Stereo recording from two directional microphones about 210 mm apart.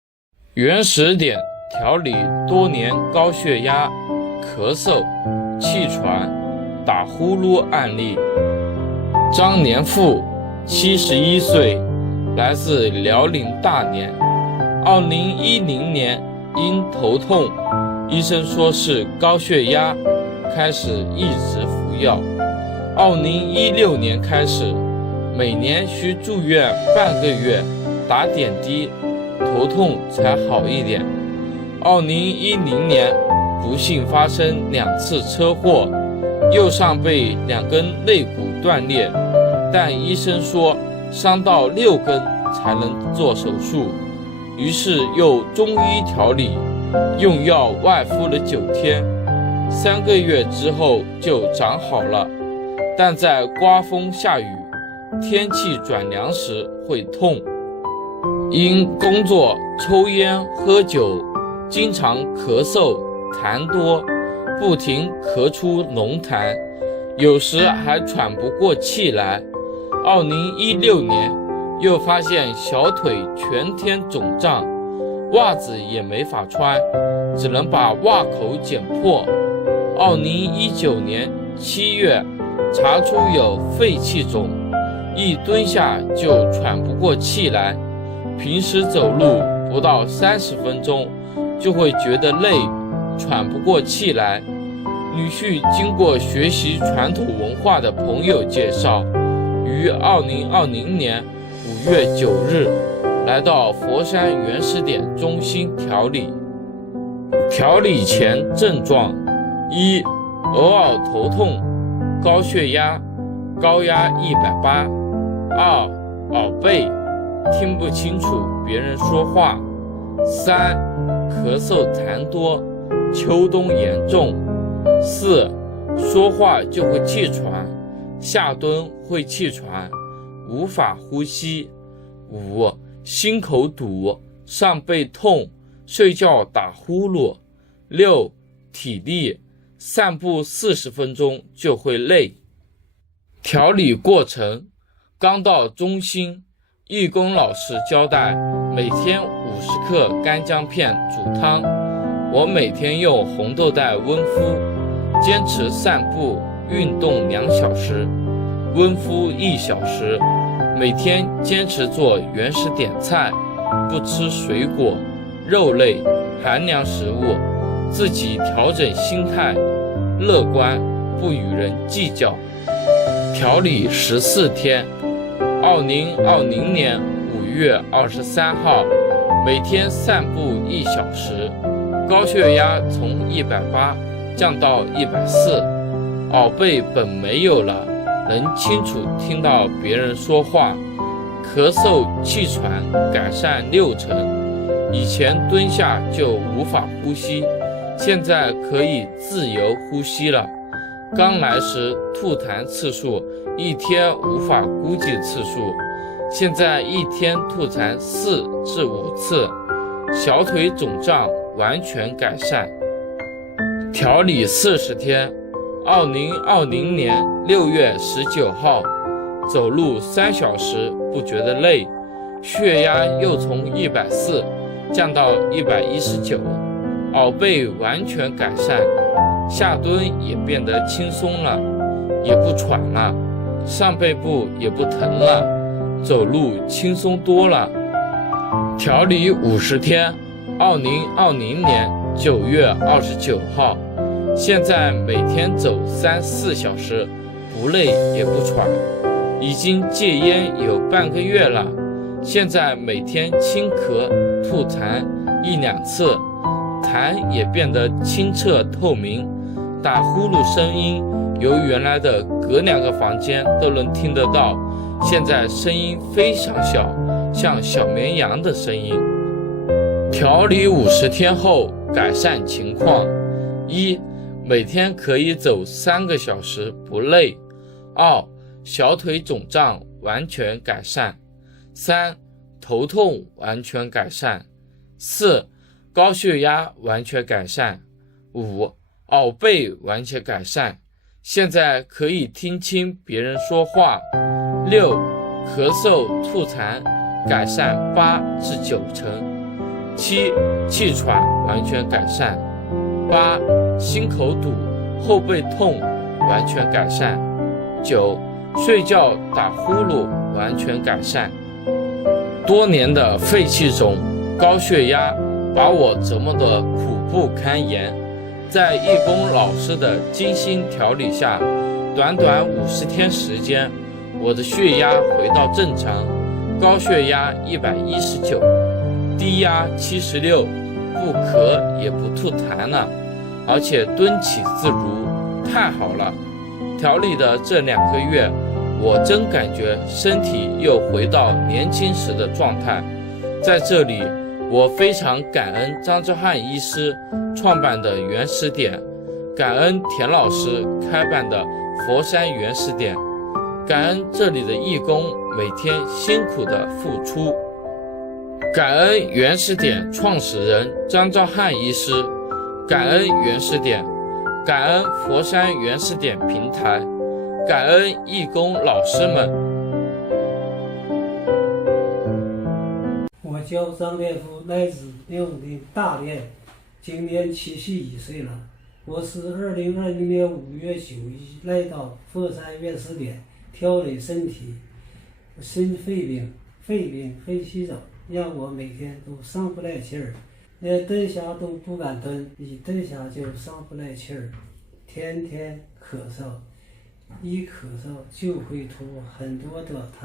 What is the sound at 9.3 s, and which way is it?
Speech, 25° left (ahead or behind).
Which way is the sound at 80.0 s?
30° left (ahead or behind).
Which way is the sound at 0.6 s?
30° left (ahead or behind).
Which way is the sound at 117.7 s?
30° left (ahead or behind).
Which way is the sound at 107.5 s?
35° left (ahead or behind).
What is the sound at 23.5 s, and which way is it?
Speech, 30° left (ahead or behind).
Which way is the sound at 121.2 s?
35° left (ahead or behind).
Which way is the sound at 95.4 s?
30° left (ahead or behind).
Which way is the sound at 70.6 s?
30° left (ahead or behind).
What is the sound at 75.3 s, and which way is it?
Music, 30° left (ahead or behind).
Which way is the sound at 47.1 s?
30° left (ahead or behind).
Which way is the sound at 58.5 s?
25° left (ahead or behind).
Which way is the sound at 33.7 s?
30° left (ahead or behind).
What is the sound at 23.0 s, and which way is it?
Speech, 30° left (ahead or behind).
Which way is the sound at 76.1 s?
30° left (ahead or behind).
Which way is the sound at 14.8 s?
30° left (ahead or behind).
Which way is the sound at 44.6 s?
30° left (ahead or behind).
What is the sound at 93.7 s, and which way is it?
Speech, 30° left (ahead or behind).